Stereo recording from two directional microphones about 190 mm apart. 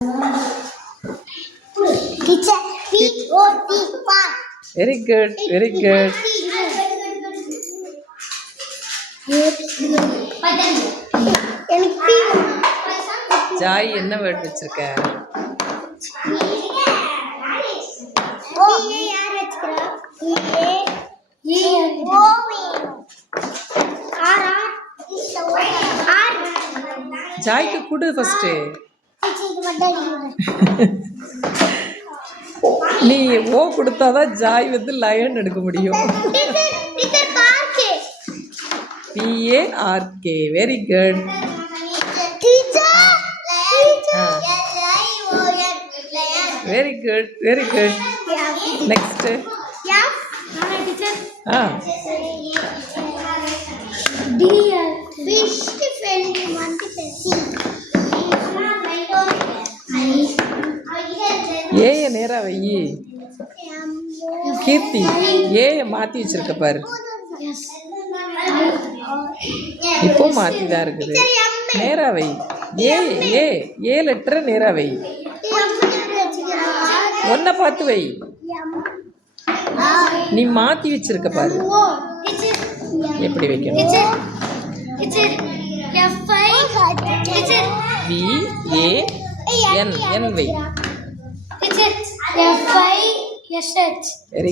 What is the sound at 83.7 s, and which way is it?
A woman's voice, 45° right (ahead or behind).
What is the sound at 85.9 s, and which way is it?
Child singing, 55° right (ahead or behind).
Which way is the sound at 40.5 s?
15° right (ahead or behind).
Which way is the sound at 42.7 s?
20° left (ahead or behind).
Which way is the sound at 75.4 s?
15° right (ahead or behind).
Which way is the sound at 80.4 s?
15° right (ahead or behind).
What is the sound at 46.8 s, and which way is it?
Speech, 10° right (ahead or behind).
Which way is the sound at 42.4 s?
Centre (ahead or behind).